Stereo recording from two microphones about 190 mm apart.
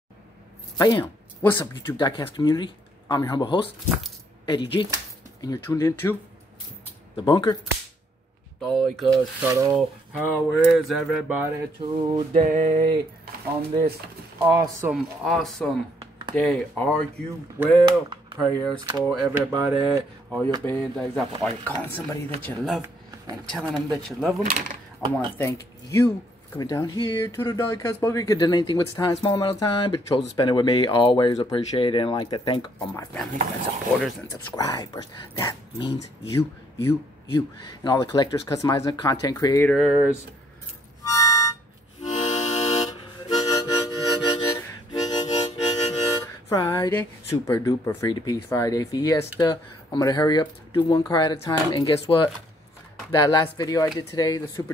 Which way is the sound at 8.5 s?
Centre (ahead or behind).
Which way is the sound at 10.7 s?
Centre (ahead or behind).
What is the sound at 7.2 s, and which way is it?
Speech, 25° left (ahead or behind).